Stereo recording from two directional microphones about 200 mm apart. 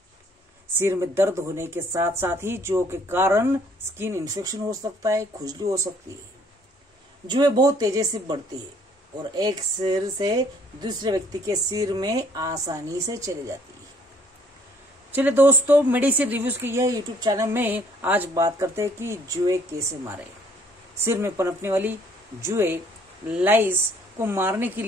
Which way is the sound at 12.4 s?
15° right (ahead or behind).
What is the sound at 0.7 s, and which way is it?
Speech, 15° right (ahead or behind).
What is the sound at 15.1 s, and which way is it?
A woman's voice, 10° right (ahead or behind).